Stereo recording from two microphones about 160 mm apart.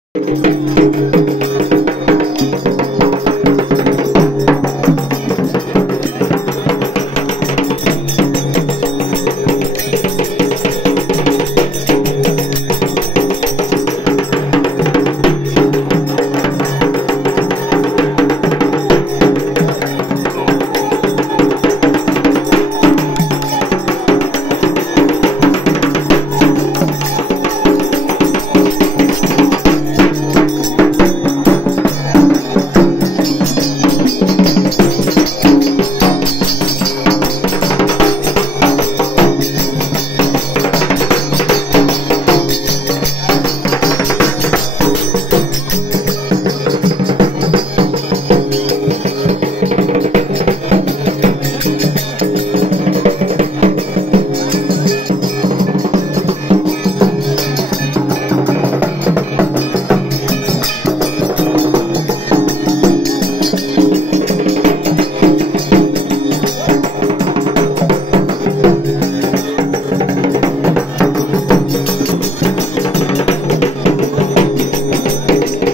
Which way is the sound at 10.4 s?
50° left (ahead or behind).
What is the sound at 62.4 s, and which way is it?
Music, 20° right (ahead or behind).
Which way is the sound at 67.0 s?
35° right (ahead or behind).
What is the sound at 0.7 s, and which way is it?
Music, 45° right (ahead or behind).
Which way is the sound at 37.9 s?
35° left (ahead or behind).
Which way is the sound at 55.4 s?
55° right (ahead or behind).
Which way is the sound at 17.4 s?
30° left (ahead or behind).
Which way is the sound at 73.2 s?
40° left (ahead or behind).